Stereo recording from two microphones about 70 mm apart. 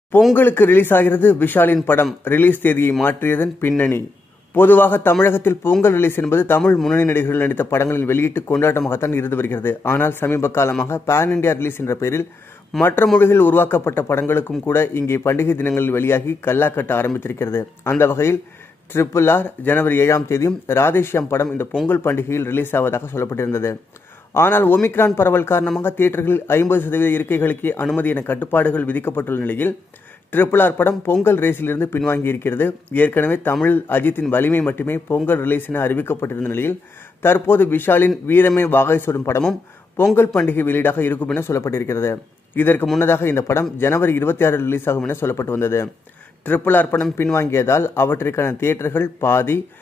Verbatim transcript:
பொங்கலுக்கு ரிலீஸ் ஆகிறது விஷாலின் படம். ரிலீஸ் தேதியை மாற்றியதன் பின்னணி. பொதுவாக தமிழகத்தில் பொங்கல் ரிலீஸ் என்பது தமிழ் முன்னணி நடிகர்கள் நடித்த படங்களின் வெளியீட்டு கொண்டாட்டமாகத்தான் இருந்து வருகிறது. ஆனால் சமீப காலமாக பேன் இண்டியா ரிலீஸ் என்ற பெயரில் மற்ற மொழிகளில் உருவாக்கப்பட்ட படங்களுக்கும் கூட இங்கே பண்டிகை தினங்களில் வெளியாகி கல்லா கட்ட ஆரம்பித்திருக்கிறது. அந்த வகையில் ட்ரிபிள் ஆர் ஜனவரி ஏழாம் தேதியும் ராதேஷ்யாம் படம் இந்த பொங்கல் பண்டிகையில் ரிலீஸ் ஆவதாக சொல்லப்பட்டிருந்தது. ஆனால் ஒமிக்ரான் பரவல் காரணமாக தியேட்டர்களில் ஐம்பது சதவீத இருக்கைகளுக்கு அனுமதி என கட்டுப்பாடுகள் விதிக்கப்பட்டுள்ள நிலையில் ட்ரிபிள் ஆர் படம் பொங்கல் ரேஸிலிருந்து பின்வாங்கி இருக்கிறது. ஏற்கனவே தமிழில் அஜித்தின் வலிமை மட்டுமே பொங்கல் ரிலீஸ் என அறிவிக்கப்பட்டிருந்த நிலையில் தற்போது விஷாலின் வீரமே வாகை சூடும் படமும் பொங்கல் பண்டிகை வெளியீடாக இருக்கும் என சொல்லப்பட்டிருக்கிறது. இதற்கு முன்னதாக இந்த படம் ஜனவரி இருபத்தி ஆறு ரிலீஸ் ஆகும் என சொல்லப்பட்டு வந்தது. ட்ரிபிள் ஆர் படம் பின்வாங்கியதால் அவற்றிற்கான தியேட்டர்கள் பாதி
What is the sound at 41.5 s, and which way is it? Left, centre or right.
Speech, left.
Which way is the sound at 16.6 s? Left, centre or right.
Left.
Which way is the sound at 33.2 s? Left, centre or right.
Left.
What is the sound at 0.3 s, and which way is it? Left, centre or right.
A man's voice, left.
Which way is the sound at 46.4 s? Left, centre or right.
Left.